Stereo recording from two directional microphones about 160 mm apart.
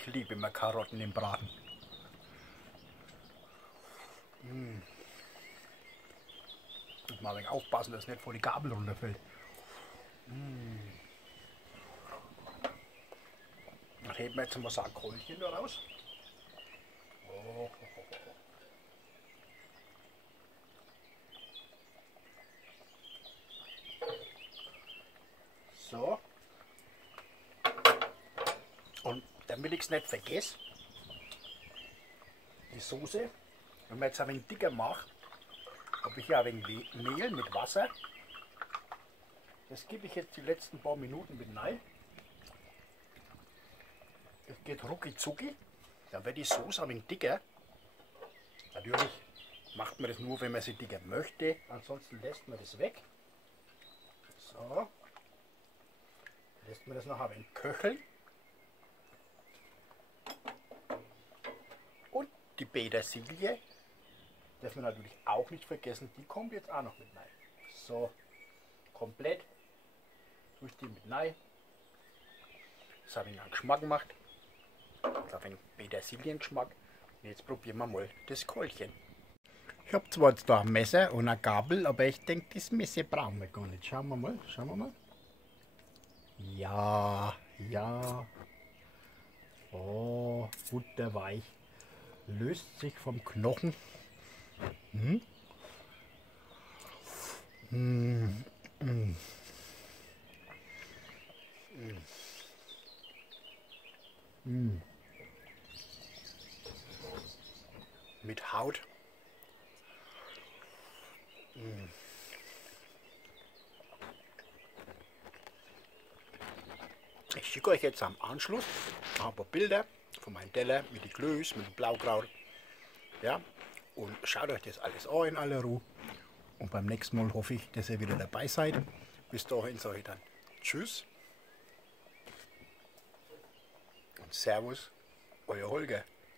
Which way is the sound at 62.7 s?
5° left (ahead or behind).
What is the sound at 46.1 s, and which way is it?
Speech, centre (ahead or behind).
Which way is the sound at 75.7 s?
5° left (ahead or behind).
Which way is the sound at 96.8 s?
Centre (ahead or behind).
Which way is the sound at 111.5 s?
5° left (ahead or behind).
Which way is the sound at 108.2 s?
Centre (ahead or behind).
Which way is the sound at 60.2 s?
35° right (ahead or behind).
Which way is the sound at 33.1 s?
10° right (ahead or behind).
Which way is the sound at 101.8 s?
Centre (ahead or behind).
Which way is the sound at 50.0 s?
10° right (ahead or behind).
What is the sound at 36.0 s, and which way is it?
Speech, 10° left (ahead or behind).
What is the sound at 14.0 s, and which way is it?
Speech, 10° left (ahead or behind).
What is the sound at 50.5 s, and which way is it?
Speech, 5° left (ahead or behind).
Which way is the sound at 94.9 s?
Centre (ahead or behind).